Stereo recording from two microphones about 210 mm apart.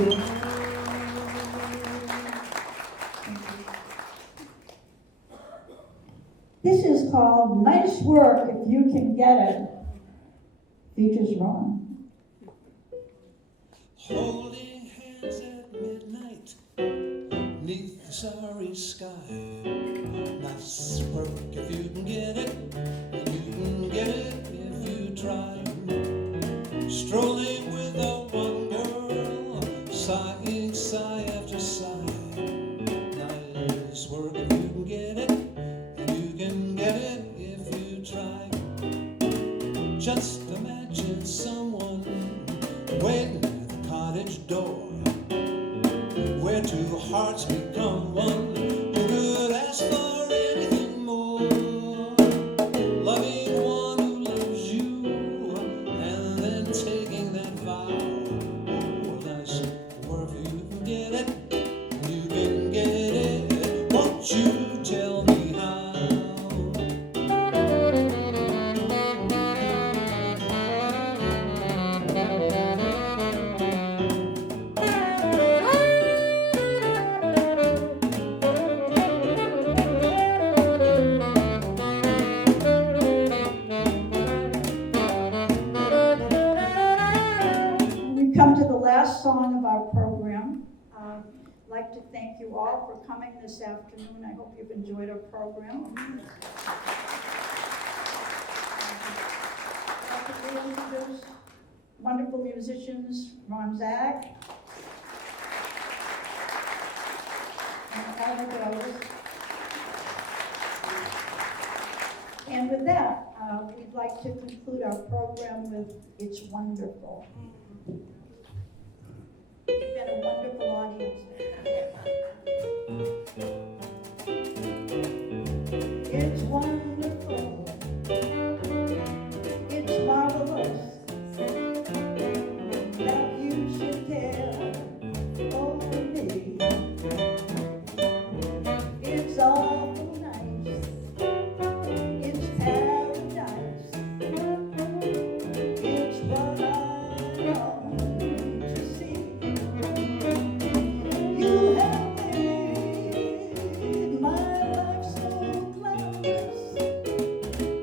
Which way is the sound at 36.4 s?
30° right (ahead or behind).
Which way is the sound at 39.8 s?
30° right (ahead or behind).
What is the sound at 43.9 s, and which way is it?
Music, 30° right (ahead or behind).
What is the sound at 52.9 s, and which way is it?
Music, 30° right (ahead or behind).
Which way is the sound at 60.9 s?
30° right (ahead or behind).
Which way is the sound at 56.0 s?
30° right (ahead or behind).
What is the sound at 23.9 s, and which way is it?
Music, 30° right (ahead or behind).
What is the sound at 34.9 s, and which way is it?
Music, 30° right (ahead or behind).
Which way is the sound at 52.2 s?
15° right (ahead or behind).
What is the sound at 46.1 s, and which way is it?
Music, 30° right (ahead or behind).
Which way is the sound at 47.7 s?
30° right (ahead or behind).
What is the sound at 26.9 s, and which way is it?
Music, 30° right (ahead or behind).